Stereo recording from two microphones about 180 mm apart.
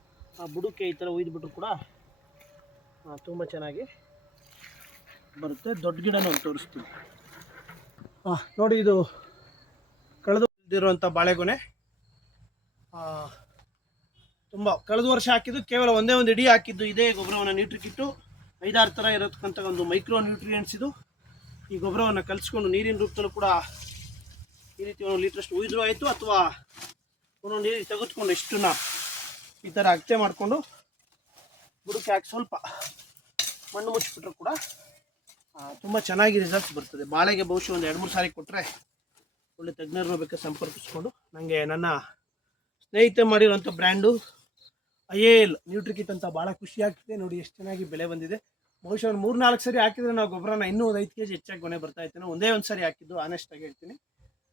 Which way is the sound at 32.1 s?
5° right (ahead or behind).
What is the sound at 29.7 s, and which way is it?
Speech, 15° right (ahead or behind).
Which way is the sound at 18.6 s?
10° right (ahead or behind).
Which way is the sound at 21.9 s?
Centre (ahead or behind).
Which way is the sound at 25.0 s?
Centre (ahead or behind).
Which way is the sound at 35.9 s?
20° right (ahead or behind).